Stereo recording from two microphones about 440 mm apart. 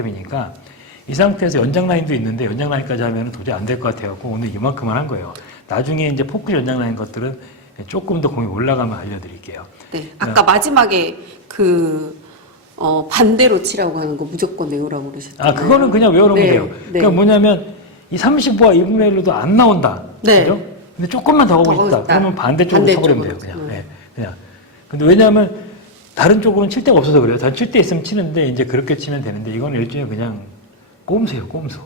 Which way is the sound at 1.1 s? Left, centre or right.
Left.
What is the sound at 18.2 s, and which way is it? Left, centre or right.
Speech, left.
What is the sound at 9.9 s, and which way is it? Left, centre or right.
A woman's voice, right.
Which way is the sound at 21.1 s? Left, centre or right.
Left.